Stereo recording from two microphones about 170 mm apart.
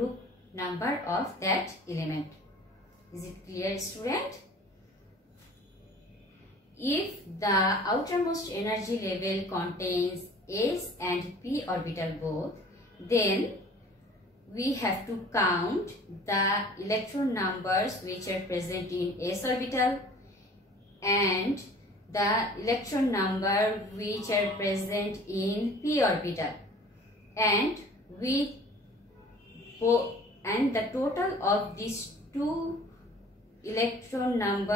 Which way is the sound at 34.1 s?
20° left (ahead or behind).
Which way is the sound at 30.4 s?
20° left (ahead or behind).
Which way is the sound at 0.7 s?
15° left (ahead or behind).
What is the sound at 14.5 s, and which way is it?
A woman's voice, 15° left (ahead or behind).